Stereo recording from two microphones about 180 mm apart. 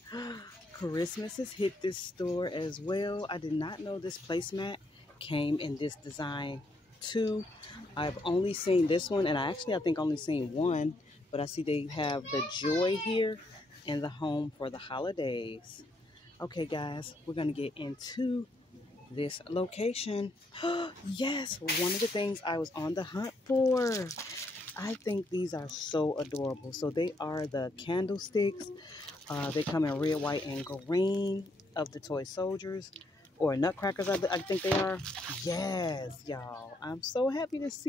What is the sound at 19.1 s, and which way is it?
Speech, 30° left (ahead or behind).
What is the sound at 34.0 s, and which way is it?
Speech, 10° left (ahead or behind).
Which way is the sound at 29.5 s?
20° left (ahead or behind).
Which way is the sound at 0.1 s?
20° left (ahead or behind).